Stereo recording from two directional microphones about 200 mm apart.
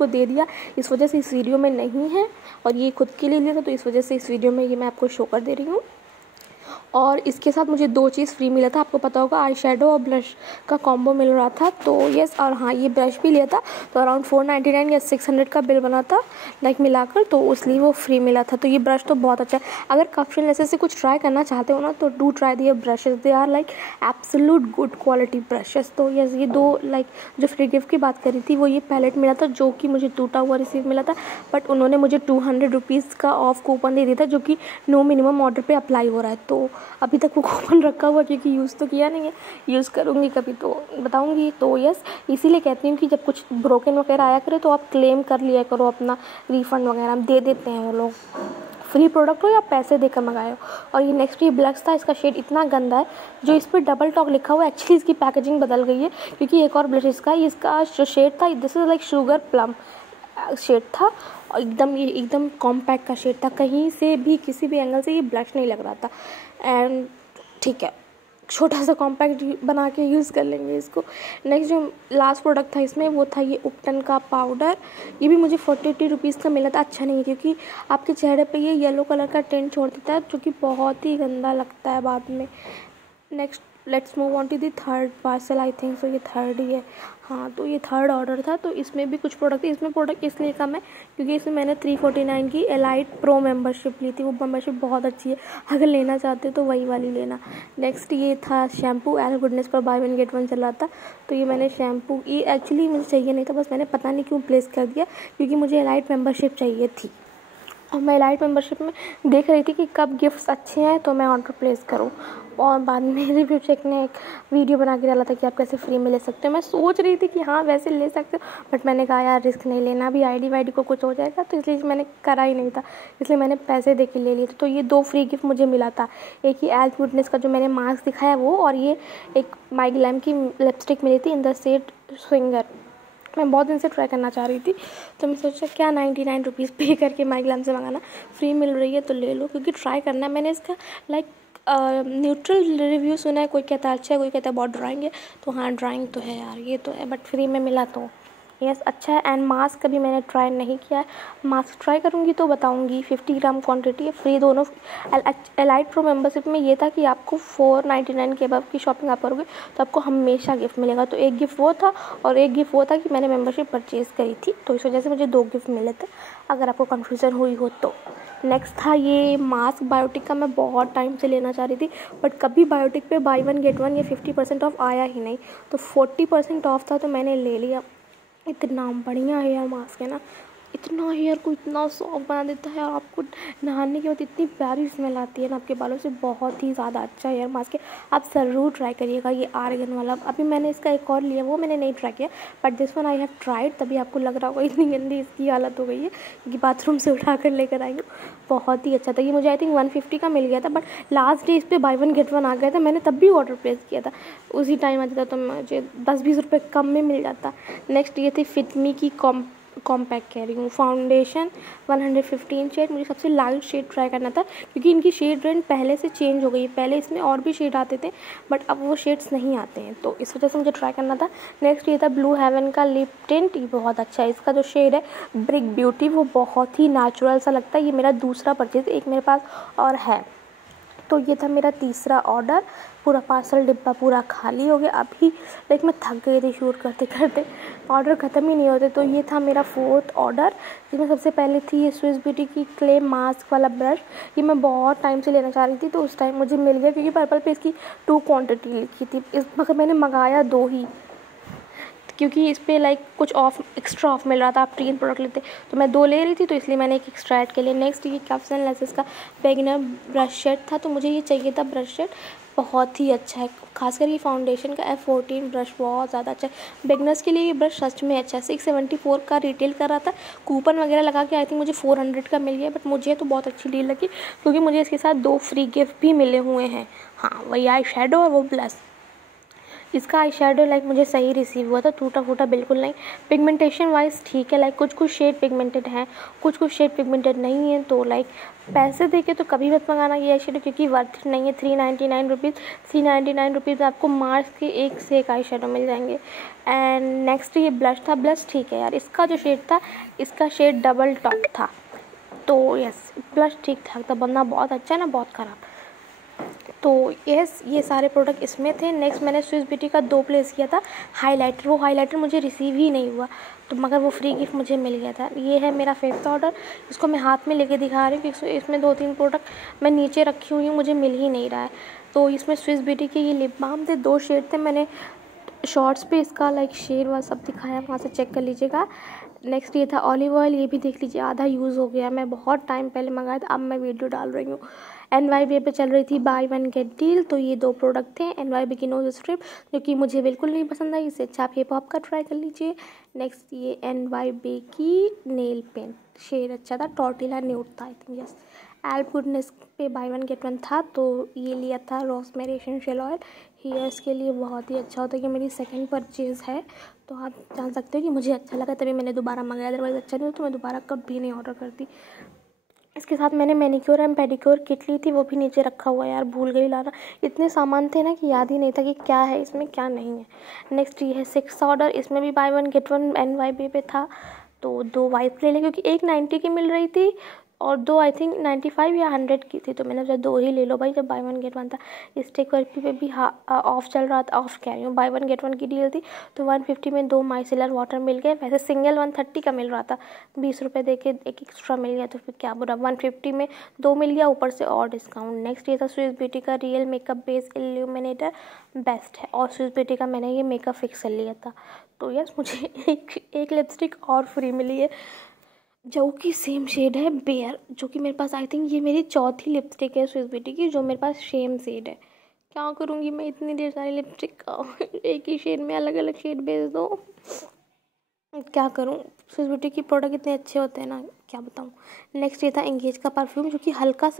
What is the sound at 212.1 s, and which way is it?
Speech, 10° right (ahead or behind).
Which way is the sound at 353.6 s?
Centre (ahead or behind).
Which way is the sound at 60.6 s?
10° right (ahead or behind).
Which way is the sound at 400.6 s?
5° right (ahead or behind).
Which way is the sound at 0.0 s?
15° right (ahead or behind).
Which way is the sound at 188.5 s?
5° right (ahead or behind).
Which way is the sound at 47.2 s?
10° right (ahead or behind).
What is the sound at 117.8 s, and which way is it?
A woman's voice, 10° right (ahead or behind).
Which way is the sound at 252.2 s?
5° right (ahead or behind).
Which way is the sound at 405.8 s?
10° right (ahead or behind).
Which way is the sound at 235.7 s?
10° right (ahead or behind).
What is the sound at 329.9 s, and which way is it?
A woman's voice, 5° right (ahead or behind).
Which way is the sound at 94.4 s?
10° right (ahead or behind).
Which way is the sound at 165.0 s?
5° right (ahead or behind).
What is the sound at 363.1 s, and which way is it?
A woman's voice, 10° right (ahead or behind).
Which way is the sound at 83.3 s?
15° right (ahead or behind).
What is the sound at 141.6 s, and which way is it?
Speech, 5° right (ahead or behind).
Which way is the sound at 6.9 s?
20° right (ahead or behind).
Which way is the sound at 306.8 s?
15° right (ahead or behind).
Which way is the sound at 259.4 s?
5° right (ahead or behind).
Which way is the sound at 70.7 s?
15° right (ahead or behind).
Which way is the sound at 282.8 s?
5° right (ahead or behind).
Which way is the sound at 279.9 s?
10° right (ahead or behind).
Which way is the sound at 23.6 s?
15° right (ahead or behind).